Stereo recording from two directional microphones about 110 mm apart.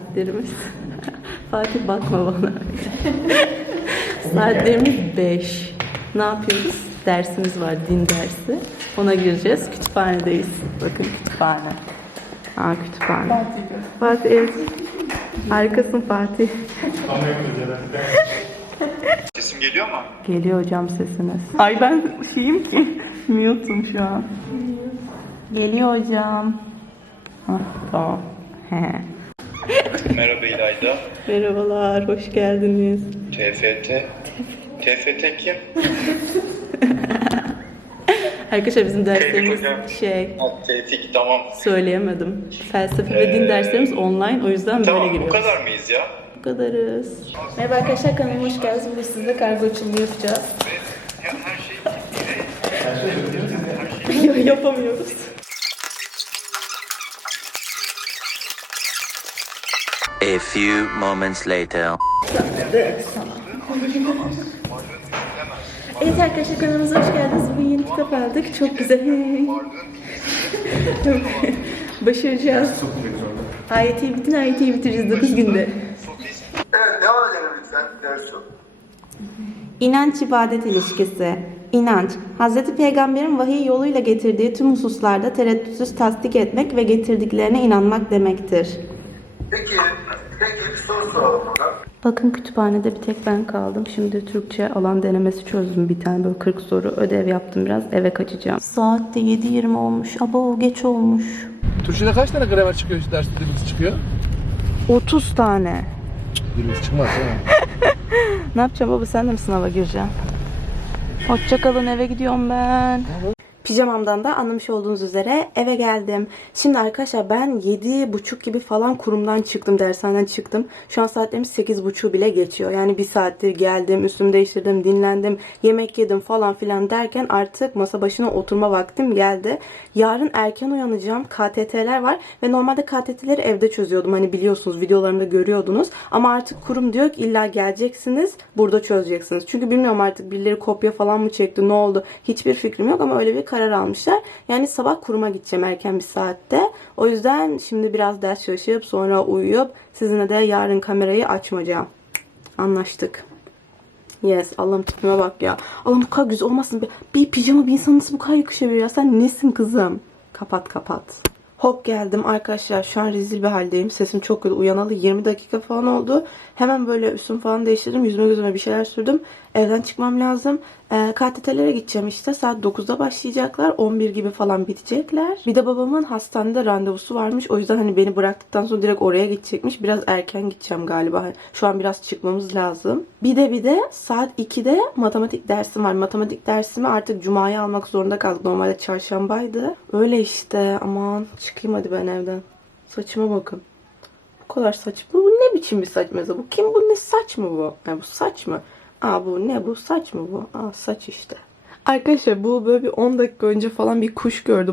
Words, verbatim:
Saatlerimiz. Fatih bakma bana. Saatlerimiz beş. Ne yapıyoruz? Dersimiz var, din dersi. Ona gireceğiz. Kütüphanedeyiz. Bakın kütüphane. Aa kütüphane. Fatih. Fatih evet. Harikasın Fatih. Sesim geliyor mu? Geliyor hocam sesiniz. Ay ben şeyim ki. Mute'um şu an. Geliyor hocam. Hah tamam. Merhaba İlayda. Merhabalar, hoş geldiniz. T F T. T F T kim? Arkadaşlar bizim derslerimiz şey... Tevfik tamam. Söyleyemedim. Felsefe ve ee... din derslerimiz online, o yüzden tamam, böyle giriyoruz. Tamam, bu kadar mıyız ya? Bu kadarız. Merhaba arkadaşlar, kanalıma hoş geldiniz. Bugün sizle kargo açılımı yapacağız. Ya her şey... her şey... Yapamıyoruz. A few moments later. Evet arkadaşlar, kanalımıza hoş geldiniz. Bugün yeni kitap aldık. Çok güzel. Başaracağız. A Y T'yi bütün A Y T'yi bitireceğiz dokuz günde. Evet, devam edelim lütfen. Ders yok. İnanç-ibadet ilişkisi. İnanç, Hazreti Peygamber'in vahiy yoluyla getirdiği tüm hususlarda tereddütsüz tasdik etmek ve getirdiklerine inanmak demektir. Peki, peki bir soru soralım buradan. Bakın kütüphanede bir tek ben kaldım. Şimdi Türkçe alan denemesi çözdüm bir tane, böyle kırk soru. Ödev yaptım biraz, eve kaçacağım. Saat de yedi yirmi olmuş. Abo geç olmuş. Türkçe'de kaç tane gramer çıkıyor, ders dilimiz çıkıyor? otuz tane. Dilimiz çıkmaz değil mi? Ne yapacağım baba, sen de mi sınava gireceksin? Hoşçakalın, eve gidiyorum ben. Pijamamdan da anlamış olduğunuz üzere eve geldim. Şimdi arkadaşlar ben yedi buçuk gibi falan kurumdan çıktım, dershaneden çıktım. Şu an saatlerimiz sekiz buçuk bile geçiyor. Yani bir saattir geldim, üstümü değiştirdim, dinlendim, yemek yedim falan filan derken artık masa başına oturma vaktim geldi. Yarın erken uyanacağım. K T T'ler var ve normalde K T T'leri evde çözüyordum. Hani biliyorsunuz, videolarımda görüyordunuz. Ama artık kurum diyor ki illa geleceksiniz, burada çözeceksiniz. Çünkü bilmiyorum artık birileri kopya falan mı çekti, ne oldu? Hiçbir fikrim yok ama öyle bir karar almışlar. Yani sabah kuruma gideceğim erken bir saatte. O yüzden şimdi biraz ders çalışıp sonra uyuyup sizinle de yarın kamerayı açmayacağım. Anlaştık. Yes. Allah'ım tipime bak ya. Allah'ım bu kadar güzel olmasın. Bir pijama bir insan nasıl bu kadar yakışabilir ya? Sen nesin kızım? Kapat kapat. Hop geldim arkadaşlar, şu an rezil bir haldeyim. Sesim çok kötü, uyanalı yirmi dakika falan oldu. Hemen böyle üstümü falan değiştirdim. Yüzüme gözüme bir şeyler sürdüm. Evden çıkmam lazım. E, K T T'lere gideceğim işte. Saat dokuzda başlayacaklar. on bir gibi falan bitecekler. Bir de babamın hastanede randevusu varmış. O yüzden hani beni bıraktıktan sonra direkt oraya gidecekmiş. Biraz erken gideceğim galiba. Şu an biraz çıkmamız lazım. Bir de bir de saat ikide matematik dersim var. Matematik dersimi artık Cuma'ya almak zorunda kaldık. Normalde çarşambaydı. Öyle işte. Aman çıkayım hadi ben evden. Saçıma bakın. Bu kadar saç. Bu ne biçim bir saç mesela? Bu kim? Bu ne saç mı bu? Yani bu saç mı? Aa bu ne? Bu saç mı bu? Aa saç işte. Arkadaşlar bu böyle bir on dakika önce falan bir kuş gördüm.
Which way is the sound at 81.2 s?
5° left (ahead or behind).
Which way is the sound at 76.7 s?
15° left (ahead or behind).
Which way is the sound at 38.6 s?
5° left (ahead or behind).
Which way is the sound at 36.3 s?
15° right (ahead or behind).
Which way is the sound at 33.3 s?
20° right (ahead or behind).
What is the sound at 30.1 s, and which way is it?
A man's voice, 20° right (ahead or behind).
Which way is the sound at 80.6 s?
20° left (ahead or behind).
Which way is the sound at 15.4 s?
15° left (ahead or behind).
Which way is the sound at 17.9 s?
20° left (ahead or behind).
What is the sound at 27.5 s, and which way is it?
A man's voice, 25° left (ahead or behind).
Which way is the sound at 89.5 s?
20° left (ahead or behind).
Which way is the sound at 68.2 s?
15° left (ahead or behind).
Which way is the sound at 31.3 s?
10° left (ahead or behind).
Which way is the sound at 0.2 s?
15° left (ahead or behind).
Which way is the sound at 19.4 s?
15° right (ahead or behind).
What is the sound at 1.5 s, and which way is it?
Speech, 15° left (ahead or behind).